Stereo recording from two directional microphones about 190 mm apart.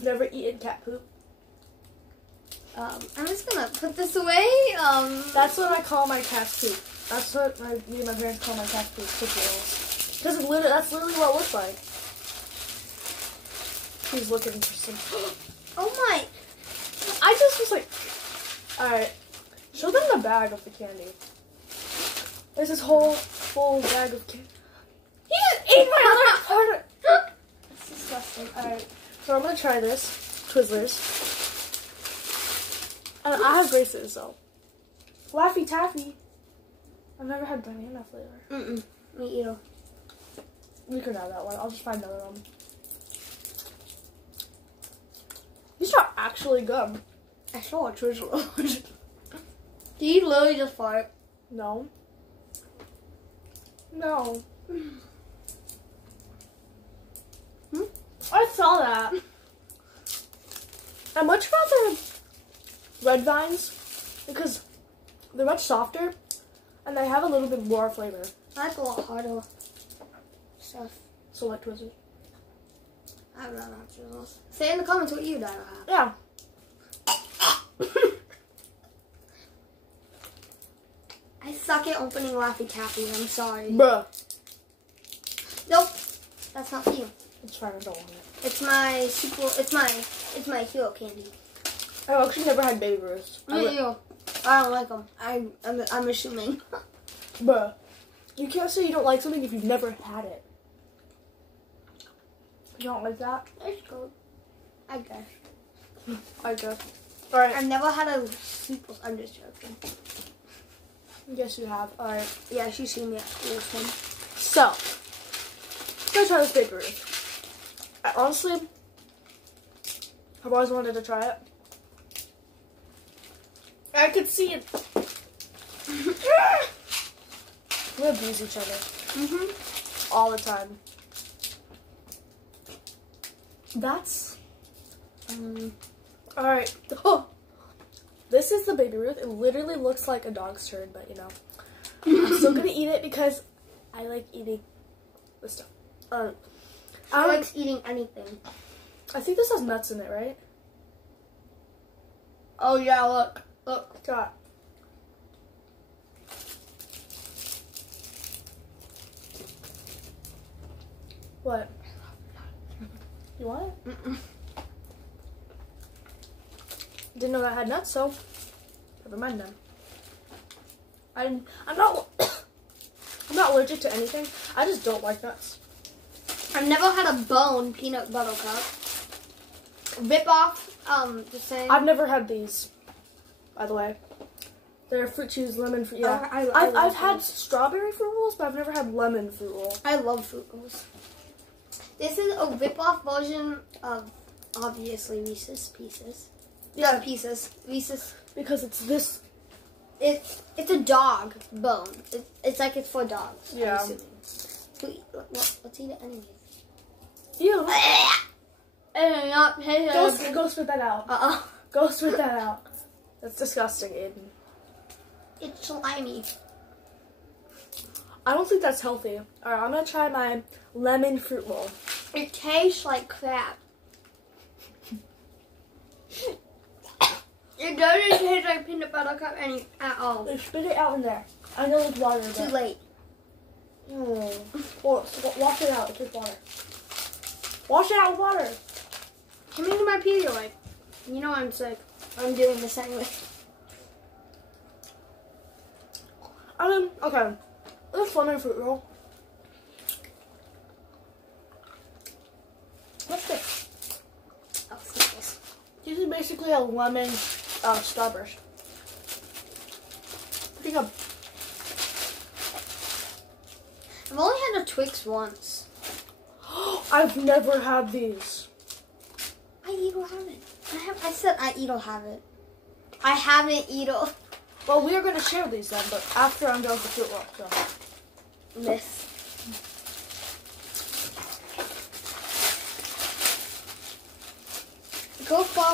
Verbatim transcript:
Never eaten cat poop. Um, I'm just gonna put this away. Um, That's what I call my cat's poop. That's what my, me and my parents call my cat's poop. Because literally, that's literally what it looks like. He's looking for some. Oh my! I just was like, alright. Show them the bag of the candy. There's this whole full bag of candy. He just ate my other part of it. That's disgusting. Alright. So I'm gonna try this. Twizzlers. And I have braces, so. Laffy Taffy. I've never had banana flavor. Mm-mm. Me either. We could have that one. I'll just find another one. These are actually good. I saw a Twizzler. Did you literally just fart? No. No. Hmm? I saw that. I much rather Red Vines because they're much softer and they have a little bit more flavor. I like a lot harder stuff. So like Twizzlers. I'd rather have Twizzlers. Say in the comments what you'd rather have. Yeah. I suck at opening Laffy Taffy. I'm sorry. Bruh. Nope. That's not for you. It's fine. I don't want it. It's my super. It's my. It's my hero candy. I've actually never had Baby Ruths. Me too. I don't like them. I, I'm. I'm assuming. Bruh. You can't say you don't like something if you've never had it. You don't like that? It's good. I guess. I guess. Alright. I've never had a super. I'm just joking. Yes, you have. Alright. Yeah, she's seen me at school with him. So, let's try this Baby Ruth. I honestly, I've always wanted to try it. I could see it. We abuse each other. Mm-hmm. All the time. That's, um, alright. Oh. This is the Baby Ruth. It literally looks like a dog's turd, but you know. I'm still gonna eat it because I like eating this stuff. Um, I like eating anything. I think this has nuts in it, right? Oh yeah, look. Look. God. What? You want it? Mm-mm. Didn't know that had nuts, so never mind then. I'm I'm not I'm not allergic to anything. I just don't like nuts. I've never had a bone peanut butter cup. Rip off, um, just saying. I've never had these, by the way. They're fruit chews, lemon fruit. Yeah, I, I, I I've I've had strawberry fruit rolls, but I've never had lemon fruit roll. I love fruit rolls. This is a rip off version of obviously Reese's Pieces. Yeah, Not Pieces. Reese's. Because it's this. It's it's a dog bone. It, it's like it's for dogs. Yeah. I'm assuming. Wait, let's, let's eat it anyways. Ew. And not go, go spit that out. Uh uh. Go spit that out. That's disgusting, Aiden. It's slimy. I don't think that's healthy. Alright, I'm gonna try my lemon fruit roll. It tastes like crap. It doesn't taste like peanut butter cup any at all. They spit it out in there. I know it's water. Too but... late. Mm. Well, wash it out. It's just water. Wash it out with water. Give me my Pedialyte. You know I'm sick. I'm doing this anyway. Um. Okay. This lemon fruit roll. What's this? Oh, Snickers. This is basically a lemon uh, Starburst. Pretty good. I've only had a Twix once. I've never had these. I eat or have it. I have. I said I eat or have it. I haven't eat or. Well, we are going to share these then, but after I'm done with the fruit roll. So. This. Go follow.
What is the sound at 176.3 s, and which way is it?
Speech, 5° right (ahead or behind).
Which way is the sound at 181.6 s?
20° left (ahead or behind).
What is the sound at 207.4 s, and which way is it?
A woman's voice, 15° left (ahead or behind).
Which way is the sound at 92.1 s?
25° left (ahead or behind).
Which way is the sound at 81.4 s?
5° right (ahead or behind).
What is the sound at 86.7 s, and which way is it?
Speech, centre (ahead or behind).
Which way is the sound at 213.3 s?
15° left (ahead or behind).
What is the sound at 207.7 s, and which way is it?
Speech, centre (ahead or behind).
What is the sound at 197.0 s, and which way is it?
Speech, centre (ahead or behind).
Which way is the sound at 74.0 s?
Centre (ahead or behind).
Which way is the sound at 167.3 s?
15° left (ahead or behind).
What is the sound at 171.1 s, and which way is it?
A woman's voice, 15° left (ahead or behind).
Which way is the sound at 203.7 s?
15° left (ahead or behind).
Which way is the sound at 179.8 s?
5° right (ahead or behind).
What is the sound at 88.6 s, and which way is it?
Speech, centre (ahead or behind).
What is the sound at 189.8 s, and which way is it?
Speech, centre (ahead or behind).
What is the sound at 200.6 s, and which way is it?
A woman's voice, 5° right (ahead or behind).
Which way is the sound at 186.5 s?
15° left (ahead or behind).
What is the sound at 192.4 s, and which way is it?
Speech, 5° right (ahead or behind).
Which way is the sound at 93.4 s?
Centre (ahead or behind).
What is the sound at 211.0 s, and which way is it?
Speech, centre (ahead or behind).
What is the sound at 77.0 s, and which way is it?
Burping, 5° right (ahead or behind).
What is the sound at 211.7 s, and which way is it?
A woman's voice, 15° left (ahead or behind).